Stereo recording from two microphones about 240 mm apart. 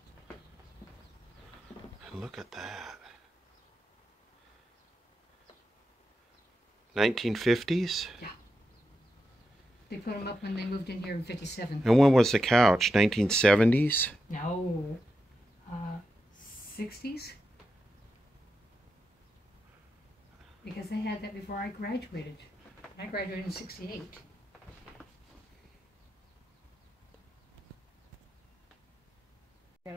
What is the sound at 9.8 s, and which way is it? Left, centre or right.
Speech, left.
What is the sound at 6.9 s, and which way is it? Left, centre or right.
Speech, centre.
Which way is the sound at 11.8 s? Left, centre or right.
Centre.